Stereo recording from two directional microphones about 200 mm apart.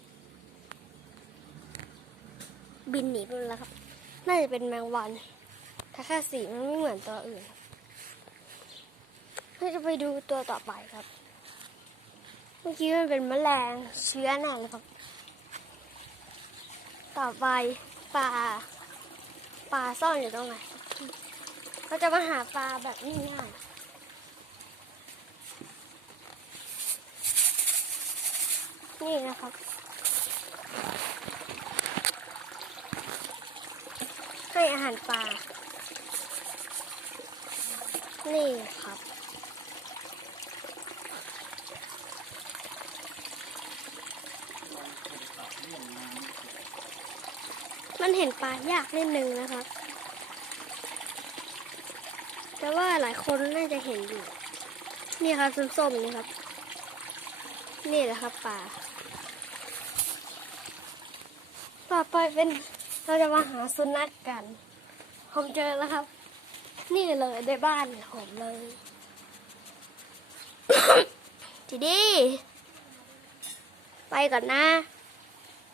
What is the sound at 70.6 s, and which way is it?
Hiccup, centre (ahead or behind).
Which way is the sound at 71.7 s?
Centre (ahead or behind).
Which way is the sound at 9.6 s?
Centre (ahead or behind).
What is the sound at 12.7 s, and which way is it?
A woman's voice, centre (ahead or behind).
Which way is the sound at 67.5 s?
10° left (ahead or behind).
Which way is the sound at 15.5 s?
35° right (ahead or behind).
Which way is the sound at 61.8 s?
5° left (ahead or behind).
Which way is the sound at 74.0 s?
Centre (ahead or behind).